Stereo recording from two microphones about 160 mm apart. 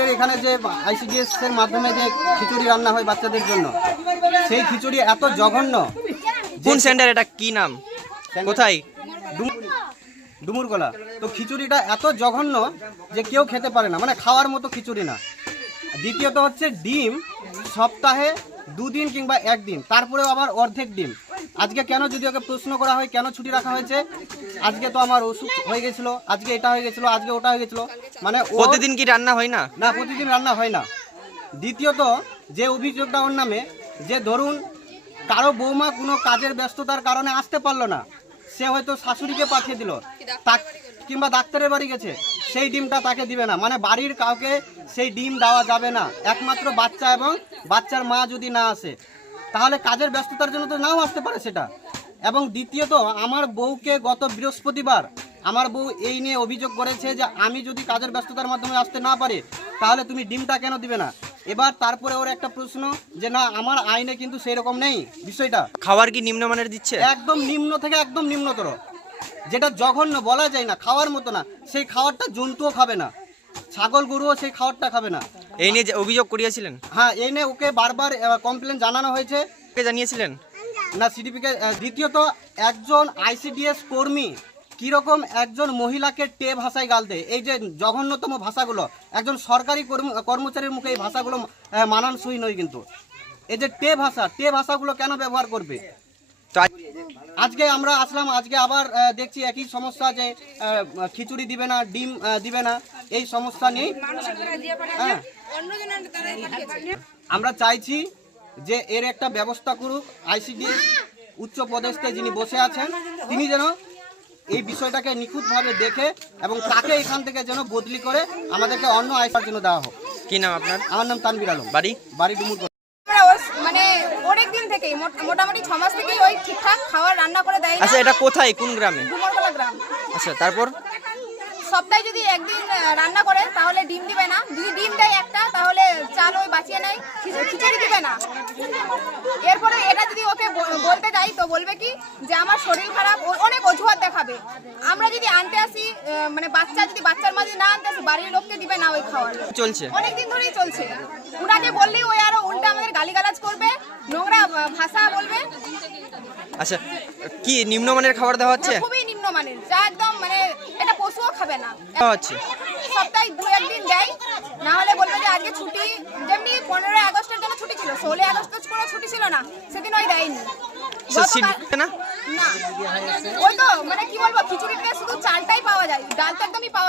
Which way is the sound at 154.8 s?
15° left (ahead or behind).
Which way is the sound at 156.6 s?
Centre (ahead or behind).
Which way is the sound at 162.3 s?
45° left (ahead or behind).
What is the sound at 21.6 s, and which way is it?
Speech, 30° left (ahead or behind).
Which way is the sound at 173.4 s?
20° left (ahead or behind).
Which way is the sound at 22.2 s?
35° left (ahead or behind).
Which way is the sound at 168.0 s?
15° left (ahead or behind).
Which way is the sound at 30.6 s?
30° left (ahead or behind).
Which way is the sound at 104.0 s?
50° left (ahead or behind).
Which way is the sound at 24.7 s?
15° left (ahead or behind).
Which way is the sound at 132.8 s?
20° left (ahead or behind).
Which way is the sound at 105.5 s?
75° left (ahead or behind).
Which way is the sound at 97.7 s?
25° left (ahead or behind).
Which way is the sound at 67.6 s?
25° left (ahead or behind).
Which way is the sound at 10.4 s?
25° left (ahead or behind).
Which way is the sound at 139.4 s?
20° left (ahead or behind).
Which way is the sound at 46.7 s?
25° left (ahead or behind).